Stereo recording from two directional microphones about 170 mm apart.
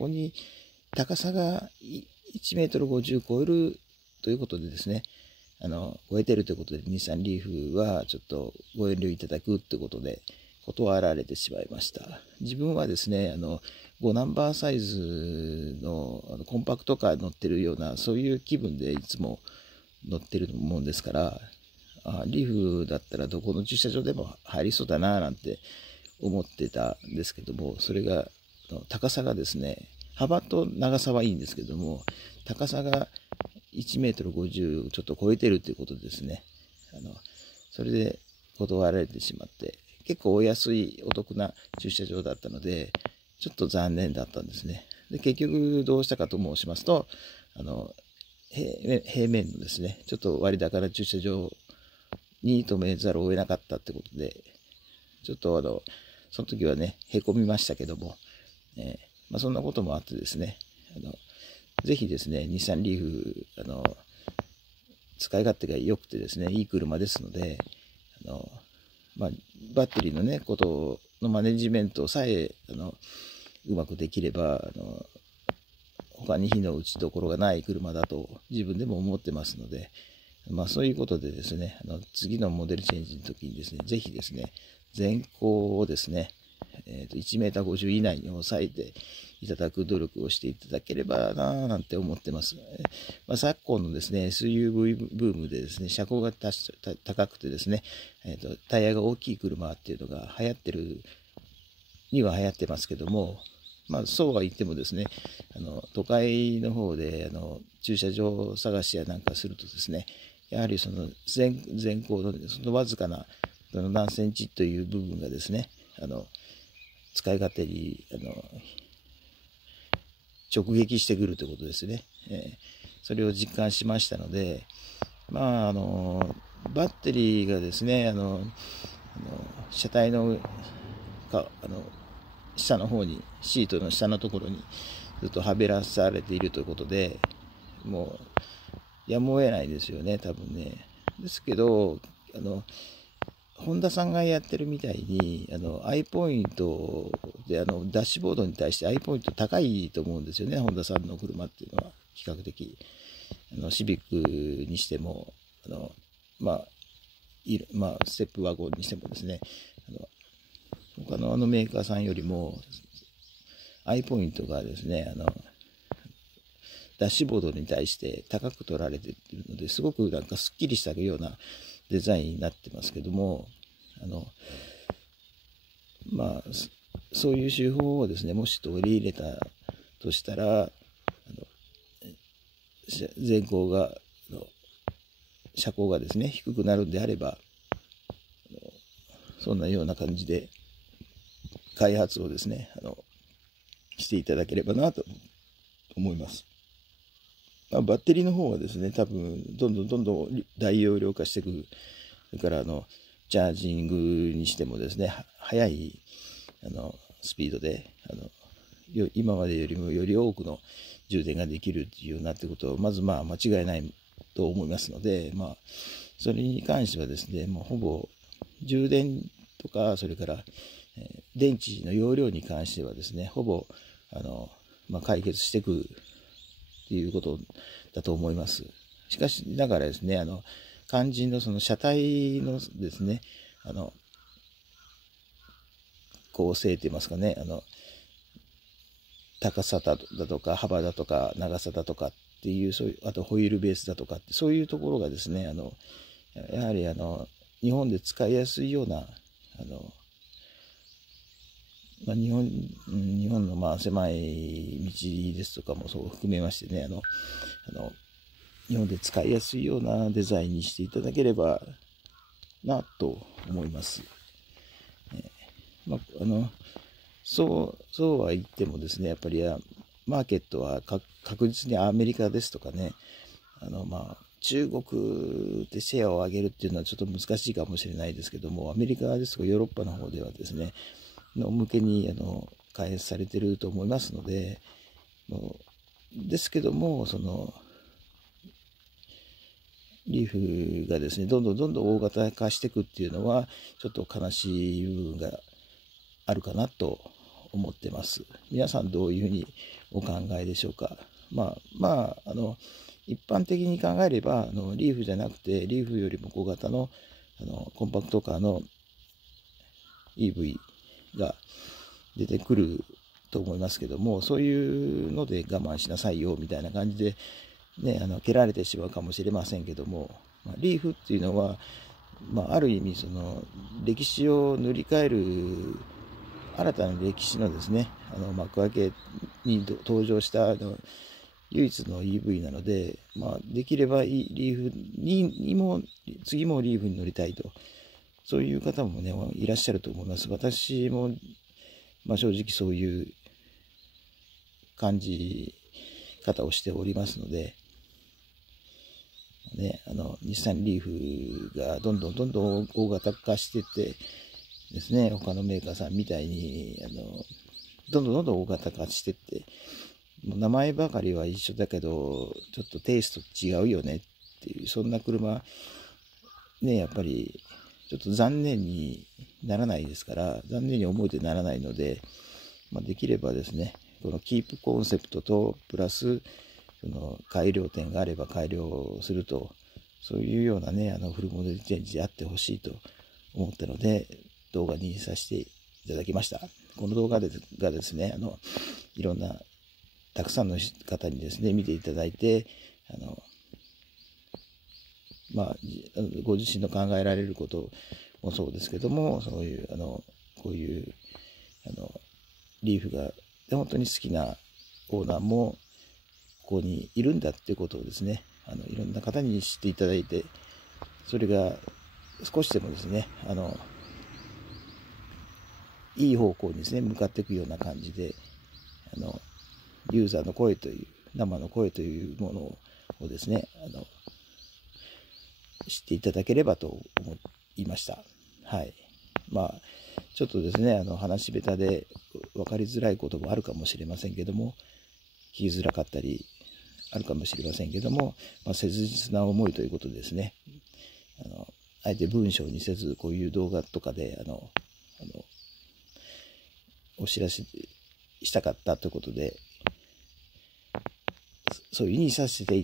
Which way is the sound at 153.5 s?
20° right (ahead or behind).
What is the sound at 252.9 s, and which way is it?
Speech, 25° right (ahead or behind).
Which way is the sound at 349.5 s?
25° right (ahead or behind).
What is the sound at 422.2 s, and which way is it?
Speech, 15° right (ahead or behind).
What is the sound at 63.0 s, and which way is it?
Speech, 35° right (ahead or behind).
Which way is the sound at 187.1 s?
35° right (ahead or behind).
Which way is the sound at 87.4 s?
20° right (ahead or behind).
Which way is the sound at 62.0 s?
20° right (ahead or behind).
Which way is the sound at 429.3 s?
25° right (ahead or behind).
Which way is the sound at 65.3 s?
20° right (ahead or behind).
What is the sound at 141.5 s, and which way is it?
Speech, 20° right (ahead or behind).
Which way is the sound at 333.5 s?
25° right (ahead or behind).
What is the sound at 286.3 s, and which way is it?
Speech, 20° right (ahead or behind).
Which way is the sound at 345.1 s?
20° right (ahead or behind).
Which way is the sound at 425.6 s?
25° right (ahead or behind).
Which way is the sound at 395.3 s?
20° right (ahead or behind).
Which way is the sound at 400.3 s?
25° right (ahead or behind).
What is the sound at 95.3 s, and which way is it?
Speech, 20° right (ahead or behind).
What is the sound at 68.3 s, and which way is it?
Speech, 20° right (ahead or behind).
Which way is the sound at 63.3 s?
20° right (ahead or behind).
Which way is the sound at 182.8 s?
20° right (ahead or behind).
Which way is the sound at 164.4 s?
15° right (ahead or behind).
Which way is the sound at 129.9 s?
25° right (ahead or behind).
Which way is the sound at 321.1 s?
25° right (ahead or behind).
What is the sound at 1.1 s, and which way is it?
Speech, 25° right (ahead or behind).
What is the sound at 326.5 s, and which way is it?
Speech, 25° right (ahead or behind).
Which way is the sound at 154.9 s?
25° right (ahead or behind).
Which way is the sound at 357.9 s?
20° right (ahead or behind).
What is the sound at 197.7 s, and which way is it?
Speech, 25° right (ahead or behind).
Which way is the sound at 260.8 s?
30° right (ahead or behind).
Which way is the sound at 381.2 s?
20° right (ahead or behind).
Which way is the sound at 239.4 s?
20° right (ahead or behind).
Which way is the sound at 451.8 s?
25° right (ahead or behind).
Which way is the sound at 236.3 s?
20° right (ahead or behind).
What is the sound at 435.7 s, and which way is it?
Speech, 25° right (ahead or behind).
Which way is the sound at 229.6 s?
20° right (ahead or behind).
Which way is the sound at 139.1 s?
25° right (ahead or behind).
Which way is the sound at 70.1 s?
20° right (ahead or behind).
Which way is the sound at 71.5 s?
25° right (ahead or behind).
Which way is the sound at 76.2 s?
20° right (ahead or behind).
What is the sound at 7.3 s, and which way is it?
Speech, 35° right (ahead or behind).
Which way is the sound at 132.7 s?
20° right (ahead or behind).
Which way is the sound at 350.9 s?
40° right (ahead or behind).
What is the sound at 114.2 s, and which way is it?
Speech, 35° right (ahead or behind).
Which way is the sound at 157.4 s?
25° right (ahead or behind).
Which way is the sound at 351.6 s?
20° right (ahead or behind).